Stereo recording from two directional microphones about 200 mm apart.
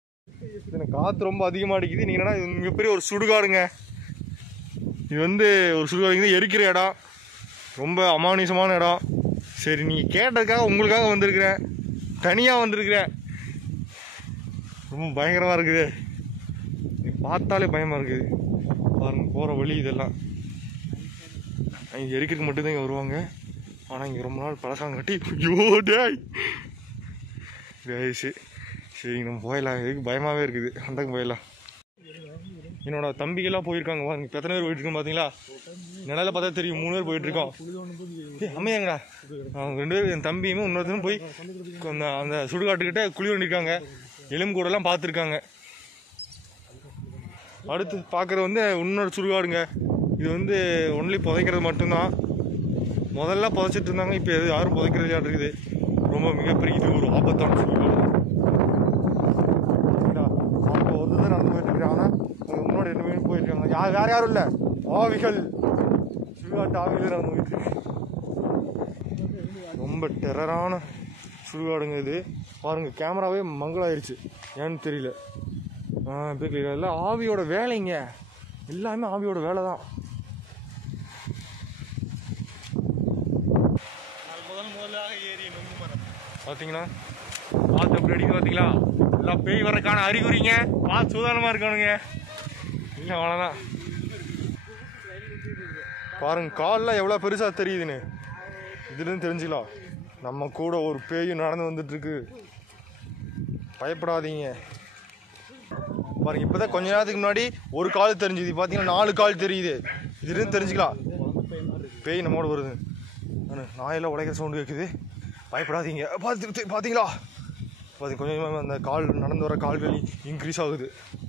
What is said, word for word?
காற்று ரொம்ப அதிகமாக அடிக்குது. நீங்கள் என்னன்னா இது மிகப்பெரிய ஒரு சுடுகாடுங்க. இது வந்து ஒரு சுடுகாடு எரிக்கிற இடம், ரொம்ப அமானுஷமான இடம். சரி, நீங்கள் கேட்டதுக்காக உங்களுக்காக வந்திருக்கிறேன், தனியாக வந்திருக்கிறேன். ரொம்ப பயங்கரமாக இருக்குது, பார்த்தாலே பயமாக இருக்குது. பாருங்கள் போகிற வழி இதெல்லாம். இங்கே எரிக்கிறதுக்கு மட்டும்தான் இங்கே வருவாங்க. ஆனால் இங்கே ரொம்ப நாள் பழசாங்க கட்டி. ஐயோ டேய் டேய்ஸு. சரி நம்ம போயிடலாம், இதுக்கு பயமாகவே இருக்குது. அந்தக்கு போயிடலாம். என்னோட தம்பிகள்லாம் போயிருக்காங்க. பாருங்க இப்போ எத்தனை பேர் போயிட்டுருக்கோம் பார்த்தீங்களா? நிலையில பார்த்தா தெரியும், மூணு பேர் போயிட்டுருக்கோம். அம்மையாங்கடா அவங்க ரெண்டு பேரும் என் தம்பியுமே இன்னொருத்தரும் போய் அந்த அந்த சுடுகாட்டுக்கிட்ட குழி பண்ணியிருக்காங்க. எலும்பு கூடலாம் பார்த்துருக்காங்க. அடுத்து பார்க்குறது வந்து இன்னொரு சுடுகாடுங்க. இது வந்து ஒன்லி புதைக்கிறது மட்டும்தான். முதல்ல புதைச்சிட்டு இருந்தாங்க, இப்போ எது யாரும் புதைக்கிறது இல்லையா இருக்குது. ரொம்ப மிகப்பெரிய இது ஒரு ஆபத்தான சுடுகாடு. அவங்க ஒரு தான் நடந்து போயிட்டு இருக்கிறாங்க. ஆனால் அவங்க முன்னாடி ரெண்டு பேரும் போயிருக்காங்க. யார் வேறு யாரும் இல்லை, ஆவிகள், சுடுகாட்டு ஆவிகள் நடந்து போயிட்டு இருக்கு. ரொம்ப டெரரான சுடுகாடுங்க இது. பாருங்கள் கேமராவே மங்களாயிருச்சு, ஏன்னு தெரியல. எல்லாம் ஆவியோட வேலைங்க, எல்லாமே ஆவியோட வேலை தான். பார்த்தீங்கன்னா பார்த்து அப்படி அடிக்க பார்த்தீங்களா? எல்லாம் பேய் வரக்கான அறிகுறிங்க. பார்த்து சூதானமாக இருக்கானுங்க. இல்லை அவ்வளோதான். பாருங்க கால்லாம் எவ்வளோ பெருசாக தெரியுதுன்னு இதுலேருந்து தெரிஞ்சுக்கலாம். நம்ம கூட ஒரு பேயும் நடந்து வந்துட்டுருக்கு. பயப்படாதீங்க. பாருங்க இப்போதான் கொஞ்ச நேரத்துக்கு முன்னாடி ஒரு கால் தெரிஞ்சுது, பார்த்தீங்கன்னா நாலு கால் தெரியுது. இதுலேருந்து தெரிஞ்சுக்கலாம் பேய் நம்மோட வருது. நாயெல்லாம் உடைக்கிற சவுண்டு கேட்குது. பயப்படாதீங்க. பார்த்து பார்த்தீங்களா? பார்த்து கொஞ்சம் கொஞ்சமாக அந்த கால் நடந்து வர கால்கள் இன்க்ரீஸ் ஆகுது.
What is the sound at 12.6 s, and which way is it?
Speech, 5° right (ahead or behind).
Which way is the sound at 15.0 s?
15° right (ahead or behind).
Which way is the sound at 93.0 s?
Centre (ahead or behind).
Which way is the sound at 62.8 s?
10° right (ahead or behind).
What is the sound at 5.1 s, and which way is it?
Speech, 20° right (ahead or behind).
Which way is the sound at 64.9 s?
5° right (ahead or behind).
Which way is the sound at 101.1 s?
5° left (ahead or behind).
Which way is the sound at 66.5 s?
10° right (ahead or behind).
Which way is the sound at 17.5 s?
5° right (ahead or behind).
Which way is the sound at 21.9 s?
20° right (ahead or behind).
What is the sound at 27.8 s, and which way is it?
A man's voice, 15° right (ahead or behind).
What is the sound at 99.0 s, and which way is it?
Speech, 5° left (ahead or behind).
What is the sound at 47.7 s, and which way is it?
Speech, 5° right (ahead or behind).